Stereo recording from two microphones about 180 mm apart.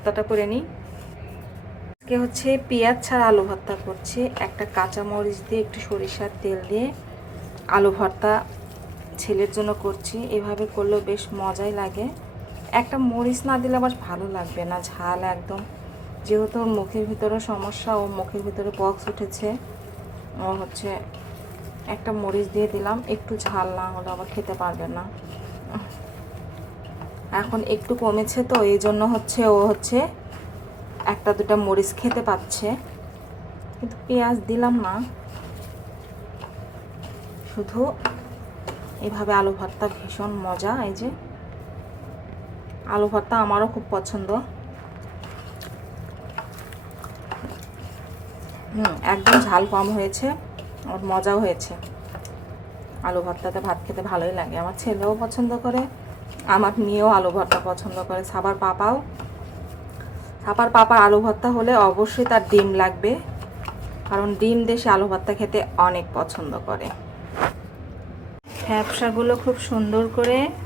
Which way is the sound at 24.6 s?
15° left (ahead or behind).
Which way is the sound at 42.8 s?
5° left (ahead or behind).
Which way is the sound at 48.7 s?
15° left (ahead or behind).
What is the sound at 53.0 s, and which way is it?
A woman's voice, 10° left (ahead or behind).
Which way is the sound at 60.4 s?
15° left (ahead or behind).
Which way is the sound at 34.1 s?
15° left (ahead or behind).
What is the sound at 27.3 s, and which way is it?
A woman's voice, 15° left (ahead or behind).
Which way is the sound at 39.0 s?
15° left (ahead or behind).